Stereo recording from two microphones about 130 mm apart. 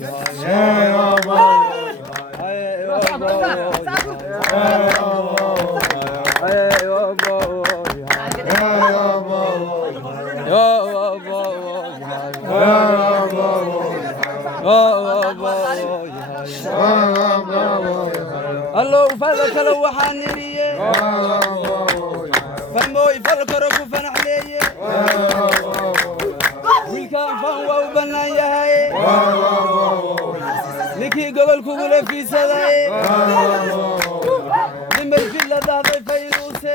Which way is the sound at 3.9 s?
10° right (ahead or behind).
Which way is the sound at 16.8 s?
70° left (ahead or behind).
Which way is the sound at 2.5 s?
80° left.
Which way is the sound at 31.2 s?
55° left (ahead or behind).